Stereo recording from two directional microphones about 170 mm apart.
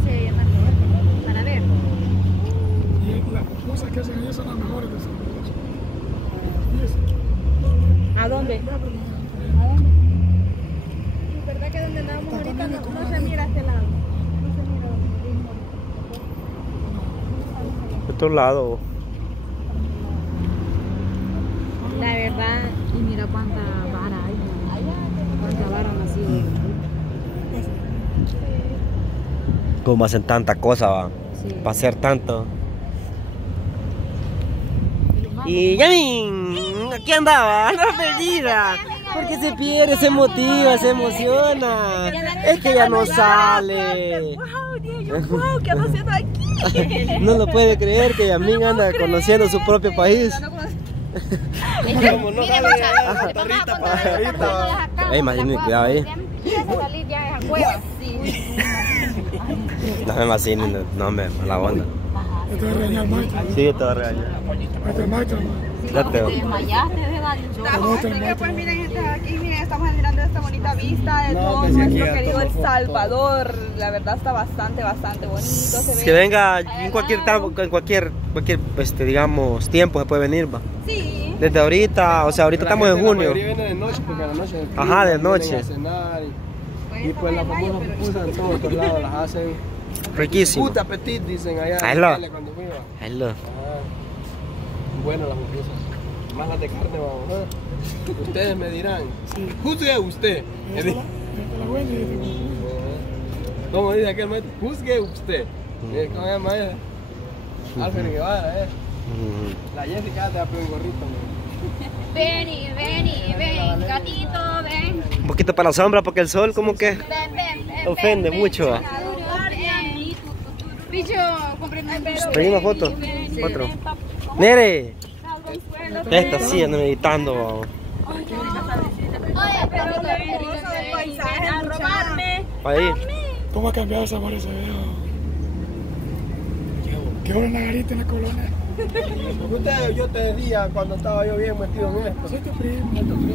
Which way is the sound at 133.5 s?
40° right (ahead or behind).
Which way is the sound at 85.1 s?
20° left (ahead or behind).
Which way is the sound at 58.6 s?
15° left (ahead or behind).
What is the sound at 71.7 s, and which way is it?
Vehicle, 55° left (ahead or behind).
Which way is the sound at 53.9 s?
20° right (ahead or behind).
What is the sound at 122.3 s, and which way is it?
Speech, 20° left (ahead or behind).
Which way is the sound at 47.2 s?
35° right (ahead or behind).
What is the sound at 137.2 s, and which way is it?
A woman's voice, 50° right (ahead or behind).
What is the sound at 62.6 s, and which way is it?
Speech, 30° right (ahead or behind).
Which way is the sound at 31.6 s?
5° right (ahead or behind).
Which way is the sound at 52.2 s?
50° left (ahead or behind).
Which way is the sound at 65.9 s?
10° left (ahead or behind).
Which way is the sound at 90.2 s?
Centre (ahead or behind).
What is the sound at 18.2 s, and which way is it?
Speech, 20° left (ahead or behind).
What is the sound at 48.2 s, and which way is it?
Speech, 25° right (ahead or behind).